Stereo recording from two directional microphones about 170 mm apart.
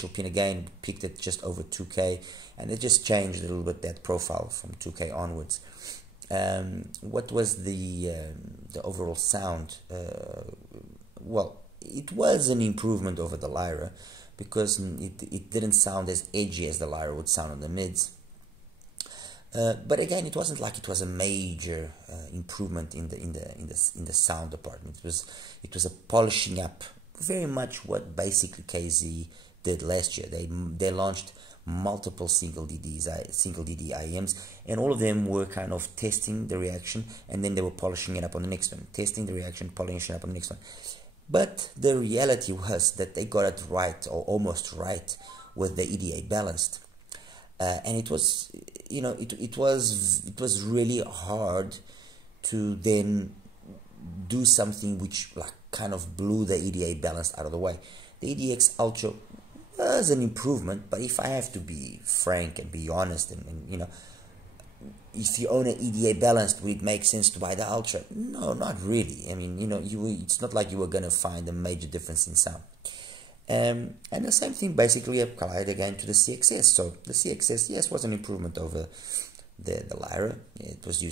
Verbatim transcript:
pin again, peaked at just over two K, and it just changed a little bit that profile from two K onwards. Um, what was the um, the overall sound? Uh, well, it was an improvement over the Lyra, because it, it didn't sound as edgy as the Lyra would sound on the mids. Uh, but again, it wasn't like it was a major uh, improvement in the in the in the in the sound department. It was it was a polishing up, very much what basically K Z did last year. They they launched multiple single D Ds, single D D I E Ms, and all of them were kind of testing the reaction, and then they were polishing it up on the next one, testing the reaction, polishing it up on the next one. But the reality was that they got it right, or almost right, with the E D A balanced. Uh, and it was, you know, it, it was it was really hard to then do something which like kind of blew the E D A balance out of the way. The E D X Ultra was an improvement, but if I have to be frank and be honest, and, and you know, if you own an E D A balanced, would it make sense to buy the Ultra? No, not really. I mean, you know, you it's not like you were going to find a major difference in sound. Um, and the same thing basically applied again to the C X S. So the C X S, yes, was an improvement over the, the Lyra. It was used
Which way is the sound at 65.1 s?
20° right (ahead or behind).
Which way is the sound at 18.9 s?
25° right (ahead or behind).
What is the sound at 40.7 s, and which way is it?
Speech, 25° right (ahead or behind).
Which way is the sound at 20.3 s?
25° right (ahead or behind).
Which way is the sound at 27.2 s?
15° right (ahead or behind).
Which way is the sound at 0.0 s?
25° right (ahead or behind).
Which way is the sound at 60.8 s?
20° right (ahead or behind).